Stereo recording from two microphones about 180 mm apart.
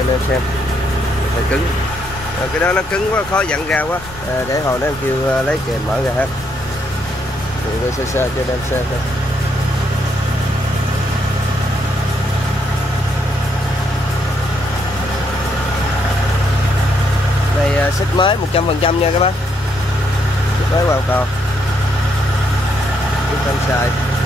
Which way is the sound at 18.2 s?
30° left (ahead or behind).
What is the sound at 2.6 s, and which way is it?
Speech, 5° left (ahead or behind).